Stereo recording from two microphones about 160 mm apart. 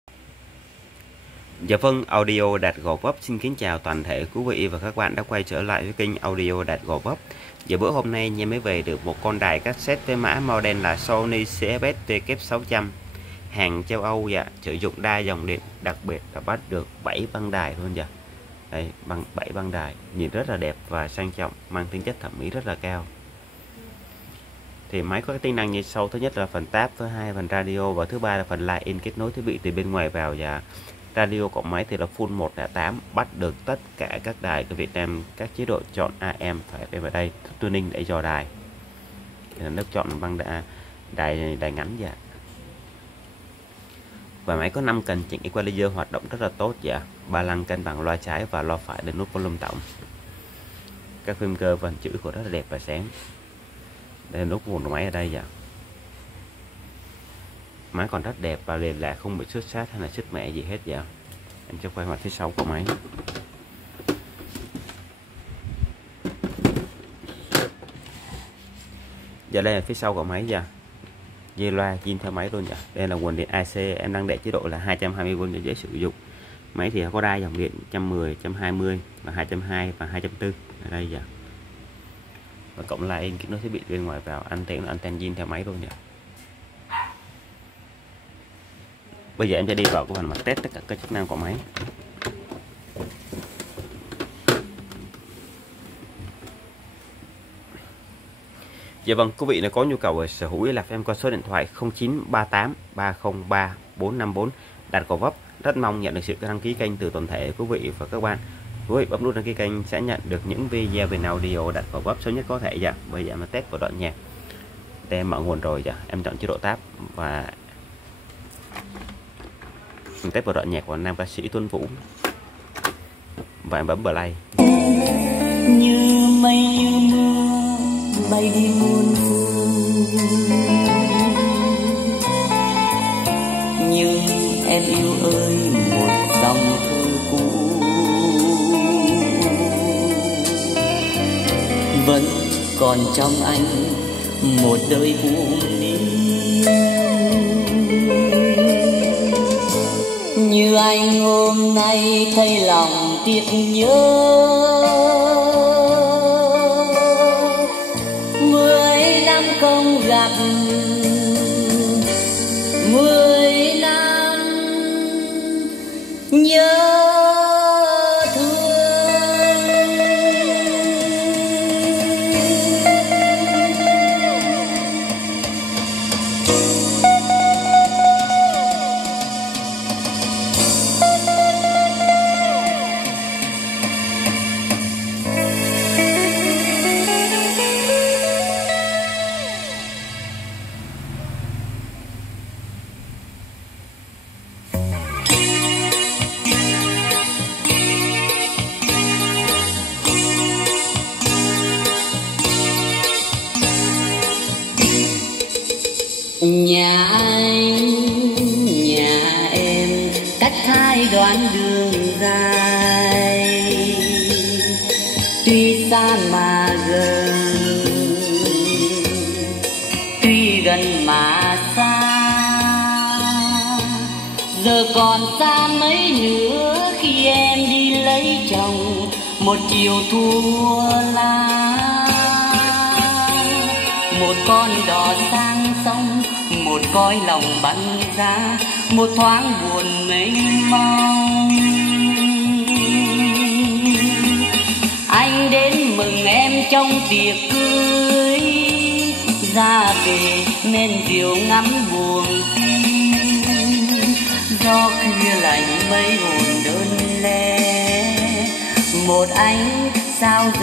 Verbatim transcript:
Dạ vâng, Audio Đạt Gò Vấp xin kính chào toàn thể quý vị và các bạn đã quay trở lại với kênh Audio Đạt Gò Vấp. Dạ bữa hôm nay em mới về được một con đài cassette với mã model là Sony xê ép ét T K sáu trăm, hàng châu Âu. Dạ, sử dụng đa dòng điện, đặc biệt là bắt được bảy băng đài luôn. Dạ, đây bằng bảy băng đài, nhìn rất là đẹp và sang trọng, mang tính chất thẩm mỹ rất là cao. Thì máy có các tính năng như sau: thứ nhất là phần tab, thứ hai phần radio và thứ ba là phần line-in kết nối thiết bị từ bên ngoài vào. Và radio của máy thì là full một đã tám, bắt được tất cả các đài của Việt Nam, các chế độ chọn A M phải em ở đây tuning để dò đài. Nó chọn băng đài đài, đài ngắn. Dạ, và máy có năm cần chỉnh equalizer hoạt động rất là tốt. Dạ, ba lăng cân bằng loa trái và loa phải để nút volume tổng. Các phím cơ và chữ của rất là đẹp và sáng. Đây là nút nguồn của máy ở đây. Dạ, máy còn rất đẹp và liền lạc, không bị xước sát hay là xước mẹ gì hết. Dạ, em sẽ quay mặt phía sau của máy. Dạ, đây là phía sau của máy. Dạ, dây loa zin theo máy luôn. Dạ, đây là nguồn điện A C, em đang để chế độ là hai trăm hai mươi vôn cho dễ sử dụng. Máy thì có đa dòng điện một trăm mười, một trăm hai mươi và hai trăm hai mươi và hai trăm bốn mươi ở đây. Dạ, và cộng lại in kết nối thiết bị bên ngoài vào, anten anten zin theo máy luôn. Dạ, bây giờ em sẽ đi vào cái phần mặt test tất cả các chức năng của máy. Dạ vâng, quý vị nếu có nhu cầu về sở hữu là em có số điện thoại không chín ba tám ba không ba bốn năm bốn Đạt Gò Vấp. Rất mong nhận được sự đăng ký kênh từ toàn thể quý vị và các bạn. Quý vị bấm nút đăng ký kênh sẽ nhận được những video về audio Đạt Gò Vấp sớm nhất có thể. Dạ, bây giờ em test vào đoạn nhạc. Đây em mở nguồn rồi. Dạ, em chọn chế độ tab và mình test vào đoạn nhạc của nam ca sĩ Tuấn Vũ và em bấm play. Như mây như mưa bay đi muôn phương, nhưng em yêu ơi một dòng thơ cũ vẫn còn trong anh một đời buông đi. Như anh hôm nay thấy lòng tiếc nhớ, mười năm không gặp, mười năm nhớ thương. Nhà anh, nhà em cách hai đoạn đường dài, tuy xa mà gần, tuy gần mà xa. Giờ còn xa mấy nữa khi em đi lấy chồng một chiều thua lá, một con đò sang sông, một cõi lòng băng giá, một thoáng buồn mênh mông. Anh đến mừng em trong tiệc cưới, ra về men rượu ngắm buồn tin, gió khuya lạnh mây hồn đơn lẻ, một ánh sao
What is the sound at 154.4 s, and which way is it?
Music, 45° left (ahead or behind).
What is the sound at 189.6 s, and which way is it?
Music, centre (ahead or behind).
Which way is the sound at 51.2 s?
5° right (ahead or behind).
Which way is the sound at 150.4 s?
10° left (ahead or behind).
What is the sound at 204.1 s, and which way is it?
Music, 35° left (ahead or behind).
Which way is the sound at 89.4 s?
5° right (ahead or behind).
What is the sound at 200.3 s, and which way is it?
Music, centre (ahead or behind).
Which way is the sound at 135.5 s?
10° right (ahead or behind).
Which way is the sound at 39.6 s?
Centre (ahead or behind).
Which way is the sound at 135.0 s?
10° left (ahead or behind).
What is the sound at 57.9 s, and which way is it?
Speech, 5° right (ahead or behind).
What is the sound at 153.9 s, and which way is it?
Mantra, 25° left (ahead or behind).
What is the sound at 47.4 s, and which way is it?
Speech, centre (ahead or behind).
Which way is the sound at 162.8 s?
5° right (ahead or behind).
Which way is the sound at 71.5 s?
10° right (ahead or behind).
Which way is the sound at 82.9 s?
5° right (ahead or behind).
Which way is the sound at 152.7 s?
10° left (ahead or behind).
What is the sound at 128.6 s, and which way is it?
Speech, centre (ahead or behind).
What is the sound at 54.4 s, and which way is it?
Speech, 5° right (ahead or behind).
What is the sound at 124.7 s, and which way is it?
Music, 10° right (ahead or behind).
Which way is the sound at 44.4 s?
Centre (ahead or behind).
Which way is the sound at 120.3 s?
Centre (ahead or behind).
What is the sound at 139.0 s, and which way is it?
Music, 15° right (ahead or behind).